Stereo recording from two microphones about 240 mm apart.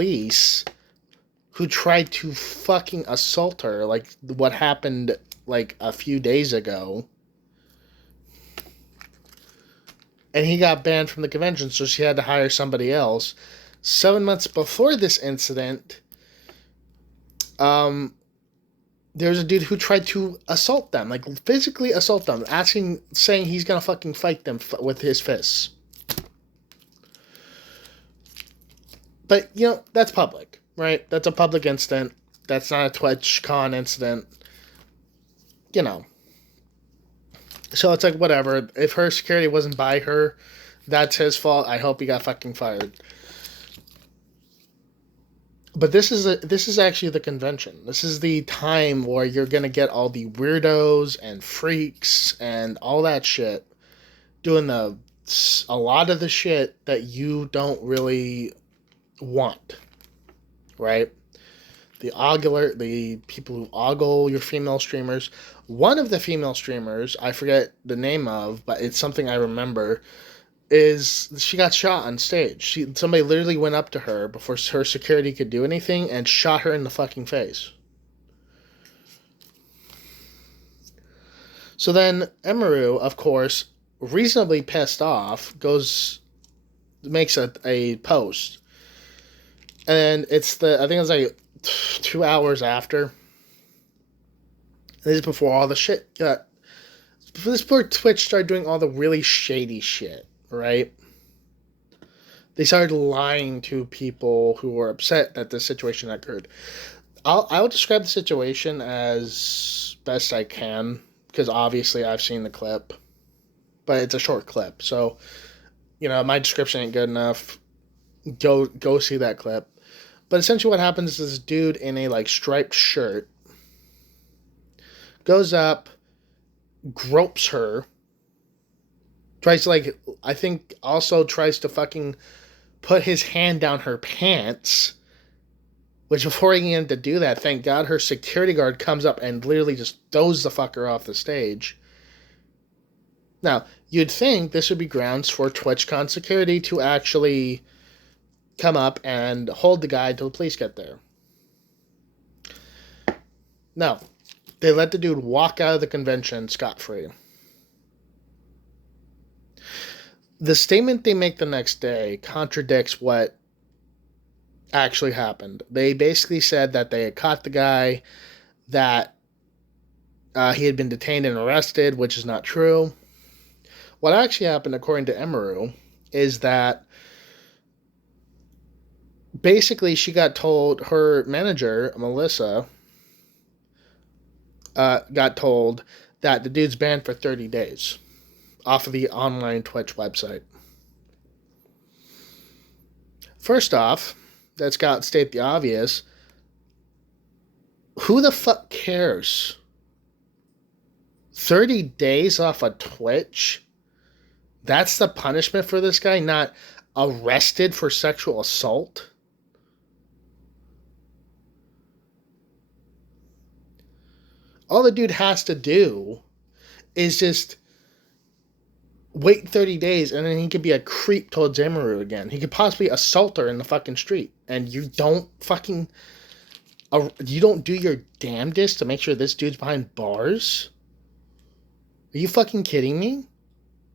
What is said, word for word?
police who tried to fucking assault her, like what happened like a few days ago. And he got banned from the convention, so she had to hire somebody else. Seven months before this incident, um, there was a dude who tried to assault them, like physically assault them, asking, saying he's gonna fucking fight them f- with his fists. But, you know, that's public, right? That's a public incident. That's not a TwitchCon incident. You know. So it's like, whatever. If her security wasn't by her, that's his fault. I hope he got fucking fired. But this is a, this is actually the convention. This is the time where you're going to get all the weirdos and freaks and all that shit doing the a lot of the shit that you don't really want, right? The ogler, the people who ogle your female streamers. One of the female streamers, I forget the name of, but it's something I remember, is she got shot on stage. She somebody literally went up to her before her security could do anything and shot her in the fucking face. So then Emiru, of course, reasonably pissed off, goes makes a, a post. And it's the I think it's like two hours after. This is before all the shit got... This is before Twitch started doing all the really shady shit, right? They started lying to people who were upset that this situation occurred. I'll I'll describe the situation as best I can, because obviously I've seen the clip. But it's a short clip, so, you know, my description ain't good enough. Go, go see that clip. But essentially what happens is this dude in a, like, striped shirt goes up, gropes her, tries to, like, I think also tries to fucking put his hand down her pants, which before he can to do that, thank God her security guard comes up and literally just throws the fucker off the stage. Now, you'd think this would be grounds for TwitchCon security to actually come up and hold the guy until the police get there. No. They let the dude walk out of the convention scot-free. The statement they make the next day contradicts what actually happened. They basically said that they had caught the guy, that uh, he had been detained and arrested, which is not true. What actually happened, according to Emiru, is that basically she got told, her manager, Melissa, uh, got told that the dude's banned for thirty days off of the online Twitch website. First off, that's got to state the obvious. Who the fuck cares? thirty days off of Twitch? That's the punishment for this guy? Not arrested for sexual assault? All the dude has to do is just wait thirty days, and then he could be a creep towards Emiru again. He could possibly assault her in the fucking street. And you don't fucking... Uh, you don't do your damnedest to make sure this dude's behind bars? Are you fucking kidding me?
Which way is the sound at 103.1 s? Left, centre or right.
Centre.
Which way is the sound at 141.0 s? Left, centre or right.
Centre.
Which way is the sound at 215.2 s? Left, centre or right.
Right.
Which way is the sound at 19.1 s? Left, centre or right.
Right.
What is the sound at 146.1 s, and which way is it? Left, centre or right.
Speech, right.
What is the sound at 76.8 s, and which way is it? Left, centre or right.
Speech, centre.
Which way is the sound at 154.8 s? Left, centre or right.
Right.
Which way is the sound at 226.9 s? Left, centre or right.
Right.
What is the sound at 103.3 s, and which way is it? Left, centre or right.
Speech, right.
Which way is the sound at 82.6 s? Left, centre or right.
Right.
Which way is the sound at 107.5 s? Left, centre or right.
Right.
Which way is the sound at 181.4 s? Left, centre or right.
Centre.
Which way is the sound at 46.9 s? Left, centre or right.
Right.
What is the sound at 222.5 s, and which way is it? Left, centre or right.
Speech, right.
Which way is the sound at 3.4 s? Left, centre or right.
Right.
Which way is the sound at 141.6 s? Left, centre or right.
Centre.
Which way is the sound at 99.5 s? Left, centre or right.
Right.